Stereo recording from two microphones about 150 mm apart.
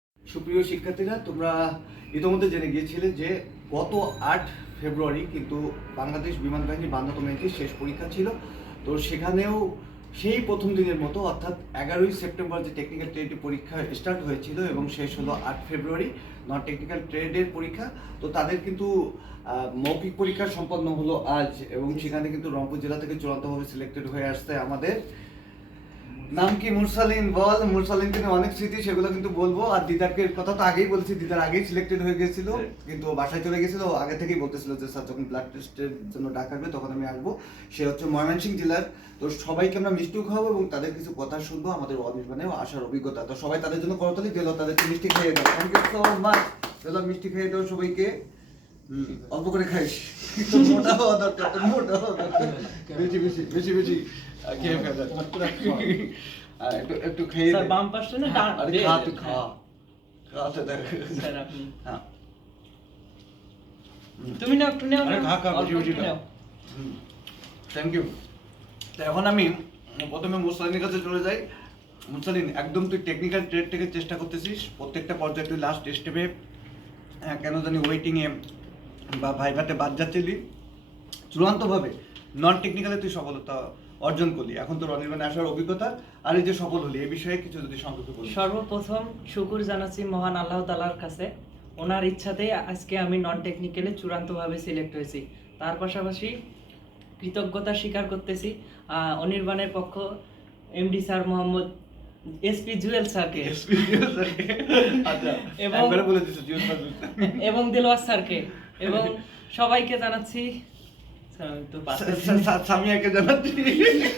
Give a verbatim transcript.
সুপ্রিয় শিক্ষার্থীরা, তোমরা ইতিমধ্যে জেনে গিয়েছিলে যে গত আট ফেব্রুয়ারি কিন্তু বাংলাদেশ বিমান বাহিনীর বান্দ্রা মেইনের শেষ পরীক্ষা ছিল। তো সেখানেও সেই প্রথম দিনের মতো অর্থাৎ এগারোই সেপ্টেম্বর যে টেকনিক্যাল ট্রেড পরীক্ষা স্টার্ট হয়েছিল এবং শেষ হলো আট ফেব্রুয়ারি নন টেকনিক্যাল ট্রেডের পরীক্ষা। তো তাদের কিন্তু মৌখিক পরীক্ষা সম্পন্ন হলো আজ, এবং সেখানে কিন্তু রংপুর জেলা থেকে চূড়ান্তভাবে সিলেক্টেড হয়ে আসছে আমাদের নাম কি মুরসালিন। বল মুরসালিন কিন্তু অনেক স্মৃতি, সেগুলো কিন্তু বলবো। আর দিদারকে কথা তো আগেই বলছি, দিদার আগেই সিলেক্টেড হয়ে গেছিল, কিন্তু বাসায় চলে গেছিল। আগে থেকেই বলতেছিল যে স্যার যখন ব্লাড টেস্টের জন্য ডাকাবে তখন আমি আসবো। সে হচ্ছে ময়মনসিংহ জেলার। তো সবাইকে আমরা মিষ্টিও খাওয়াবো এবং তাদের কিছু কথা শুনবো আমাদের অনির্বাণে আসার অভিজ্ঞতা। তো সবাই তাদের জন্য করতালি দিল, তাদেরকে মিষ্টি খাইয়ে দাও। Thank you so much. দিল মিষ্টি খাইয়ে দাও সবাইকে, অল্প করে খাইস, মোটা হওয়া দরকার, মোটা হওয়া দরকার, বেশি বেশি বেশি বেশি খেয়ে ফেলে একটু একটু খেয়ে স্যার বাম পাশে না আরে খা তুই খা খাতে দেখ স্যার আপনি। হ্যাঁ তুমি না একটু নাও, আরে খা খা বেশি বেশি নাও। Thank you. তো এখন আমি প্রথমে মুরসালিনের কাছে চলে যাই। মুরসালিন, একদম তুই টেকনিক্যাল ট্রেড থেকে চেষ্টা করতেছিস প্রত্যেকটা পর্যায়ে, তুই লাস্ট স্টেপে কেন জানি ওয়েটিংয়ে বা ভাইভাতে বাদ যাচ্ছিলি, চূড়ান্তভাবে নন টেকনিক্যালে তুই সফলতা অর্জন করলি। এখন তোর অনির্বাণে আসার অভিজ্ঞতা আর এই যে সফল হলি, এই বিষয়ে কিছু যদি সংক্ষেপে বলি। সর্বপ্রথম শুকর জানাচ্ছি মহান আল্লাহ তাআলার কাছে, ওনার ইচ্ছাতেই আজকে আমি নন টেকনিক্যালে চূড়ান্তভাবে সিলেক্ট হয়েছি। তার পাশাপাশি কৃতজ্ঞতা স্বীকার করতেছি অনির্বাণের পক্ষ MD sir Mohammad SP Jewel স্যারকে এবং দিলওয়ার স্যারকে, এবং সবাইকে জানাচ্ছি, সামিয়াকে জানাচ্ছি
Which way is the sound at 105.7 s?
15° left (ahead or behind).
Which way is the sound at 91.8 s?
15° left (ahead or behind).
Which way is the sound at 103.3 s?
5° left (ahead or behind).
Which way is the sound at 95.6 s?
25° left (ahead or behind).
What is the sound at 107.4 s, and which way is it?
A man's voice, 35° left (ahead or behind).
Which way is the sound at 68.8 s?
15° left (ahead or behind).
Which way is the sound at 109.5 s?
15° left (ahead or behind).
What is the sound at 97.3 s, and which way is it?
Speech, 30° left (ahead or behind).